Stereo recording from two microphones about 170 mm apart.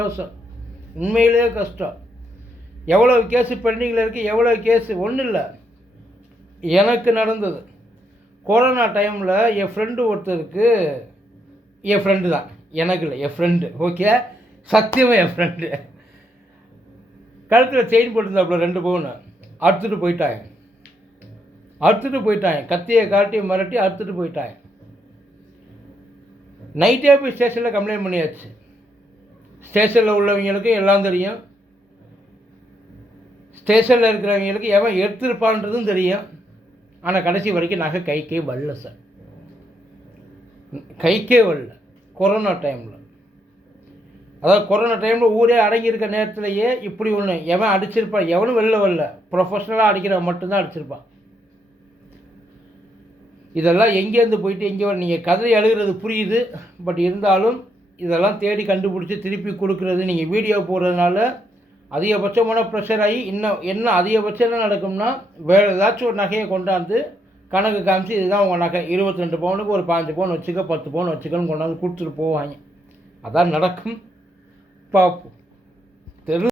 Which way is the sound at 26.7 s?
10° right (ahead or behind).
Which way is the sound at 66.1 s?
15° right (ahead or behind).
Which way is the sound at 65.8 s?
Centre (ahead or behind).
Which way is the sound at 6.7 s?
5° right (ahead or behind).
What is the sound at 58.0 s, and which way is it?
Speech, 10° right (ahead or behind).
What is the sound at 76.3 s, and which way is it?
Speech, 10° right (ahead or behind).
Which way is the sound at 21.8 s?
10° right (ahead or behind).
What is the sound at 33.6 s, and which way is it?
Speech, 10° right (ahead or behind).